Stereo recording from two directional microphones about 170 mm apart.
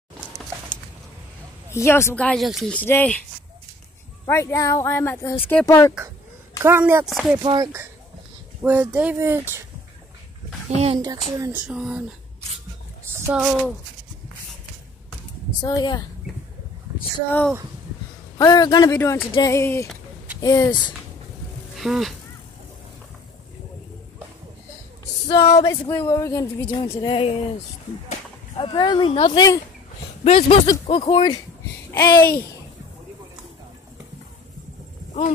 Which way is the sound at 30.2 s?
45° left (ahead or behind).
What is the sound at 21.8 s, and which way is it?
Speech, centre (ahead or behind).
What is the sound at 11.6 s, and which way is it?
Speech, 5° right (ahead or behind).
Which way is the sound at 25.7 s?
15° left (ahead or behind).